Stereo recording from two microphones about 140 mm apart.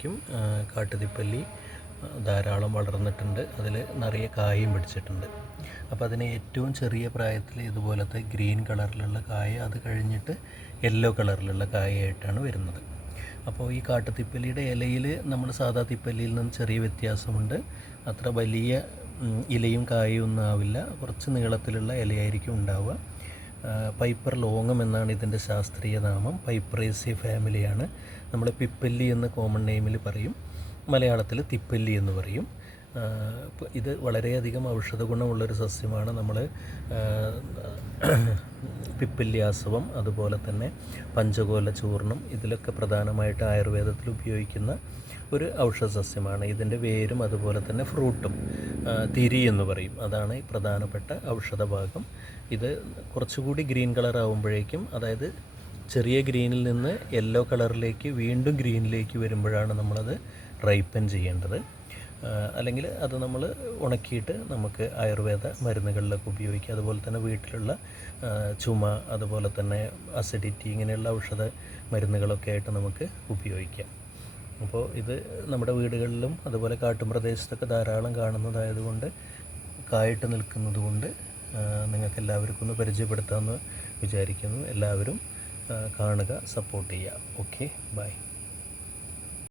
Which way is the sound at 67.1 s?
10° left (ahead or behind).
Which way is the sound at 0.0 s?
5° left (ahead or behind).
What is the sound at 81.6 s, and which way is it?
Speech, 15° left (ahead or behind).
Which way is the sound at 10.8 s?
10° left (ahead or behind).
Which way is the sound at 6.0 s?
5° left (ahead or behind).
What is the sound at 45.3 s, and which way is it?
Speech, 20° left (ahead or behind).